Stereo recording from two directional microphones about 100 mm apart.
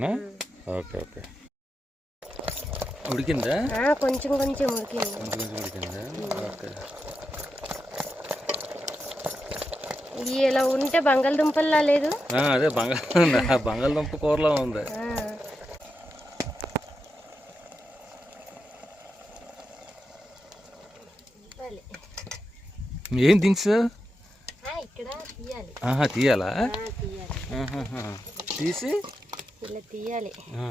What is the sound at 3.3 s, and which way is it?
Speech, 10° right (ahead or behind).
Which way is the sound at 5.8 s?
20° right (ahead or behind).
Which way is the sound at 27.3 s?
10° left (ahead or behind).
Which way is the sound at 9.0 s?
10° right (ahead or behind).